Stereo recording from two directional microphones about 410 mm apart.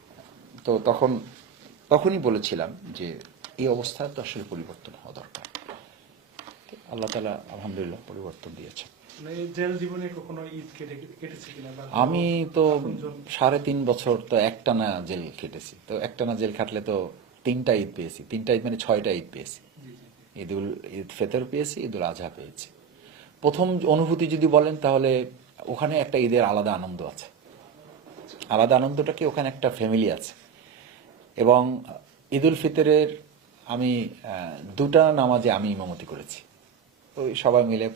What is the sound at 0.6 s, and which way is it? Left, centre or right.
A man's voice, centre.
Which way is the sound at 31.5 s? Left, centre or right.
Centre.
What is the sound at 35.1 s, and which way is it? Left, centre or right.
A man's voice, centre.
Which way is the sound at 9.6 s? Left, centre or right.
Centre.